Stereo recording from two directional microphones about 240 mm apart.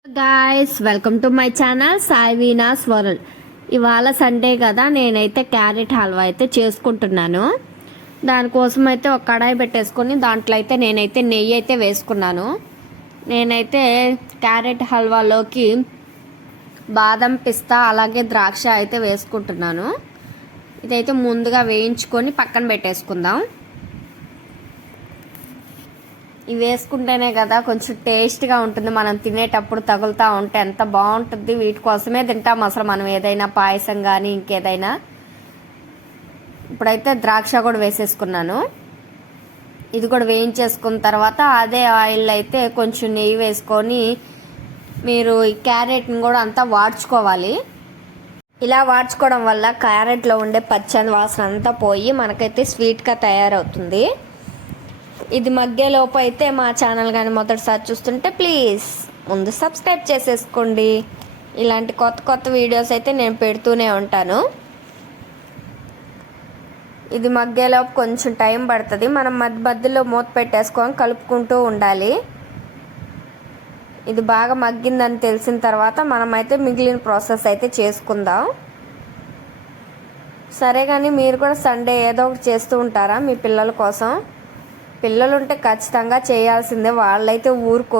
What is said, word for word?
Guys welcome to my channel Sai Veena's world. ఇవాళ Sunday కదా, నేనైతే క్యారెట్ హల్వా అయితే చేసుకుంటున్నాను. దానికోసం అయితే ఒక కడాయి పెట్టేసుకొని దాంట్లో అయితే నేనైతే నెయ్యి అయితే వేసుకున్నాను. నేనైతే క్యారెట్ హల్వాలోకి బాదం, పిస్తా అలాగే ద్రాక్ష అయితే వేసుకుంటున్నాను. ఇదైతే ముందుగా వేయించుకొని పక్కన పెట్టేసుకుందాం. ఇవి వేసుకుంటేనే కదా కొంచెం టేస్ట్గా ఉంటుంది. మనం తినేటప్పుడు తగులుతూ ఉంటే ఎంత బాగుంటుంది. వీటి కోసమే తింటాం అసలు మనం ఏదైనా పాయసం కానీ ఇంకేదైనా. ఇప్పుడైతే ద్రాక్ష కూడా వేసేసుకున్నాను. ఇది కూడా వేయించేసుకున్న తర్వాత అదే ఆయిల్ అయితే కొంచెం నెయ్యి వేసుకొని మీరు ఈ క్యారెట్ని కూడా అంతా వాడ్చుకోవాలి. ఇలా వాడ్చుకోవడం వల్ల క్యారెట్లో ఉండే పచ్చని వాసన అంతా పోయి మనకైతే స్వీట్గా తయారవుతుంది. ఇది మధ్యలోపు అయితే మా ఛానల్ కానీ మొదటిసారి చూస్తుంటే ప్లీజ్ ముందు సబ్స్క్రైబ్ చేసేసుకోండి. ఇలాంటి కొత్త కొత్త వీడియోస్ అయితే నేను పెడుతూనే ఉంటాను. ఇది మధ్యలోపు కొంచెం టైం పడుతుంది. మనం మధ్య మధ్యలో మూత పెట్టేసుకొని కలుపుకుంటూ ఉండాలి. ఇది బాగా మగ్గిందని తెలిసిన తర్వాత మనమైతే మిగిలిన ప్రాసెస్ అయితే చేసుకుందాం. సరే, కానీ మీరు కూడా సండే ఏదో ఒకటి చేస్తూ ఉంటారా మీ పిల్లల కోసం? పిల్లలు ఉంటే ఖచ్చితంగా చేయాల్సిందే, వాళ్ళైతే ఊరుకో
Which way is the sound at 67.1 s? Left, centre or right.
Centre.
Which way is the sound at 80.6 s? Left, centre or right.
Centre.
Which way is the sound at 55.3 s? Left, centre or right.
Right.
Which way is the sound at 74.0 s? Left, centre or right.
Centre.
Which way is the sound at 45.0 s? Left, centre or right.
Centre.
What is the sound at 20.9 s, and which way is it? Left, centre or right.
A woman's voice, centre.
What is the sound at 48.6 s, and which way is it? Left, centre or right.
A woman's voice, centre.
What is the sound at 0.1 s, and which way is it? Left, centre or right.
A woman's voice, centre.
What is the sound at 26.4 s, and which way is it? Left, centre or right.
A woman's voice, centre.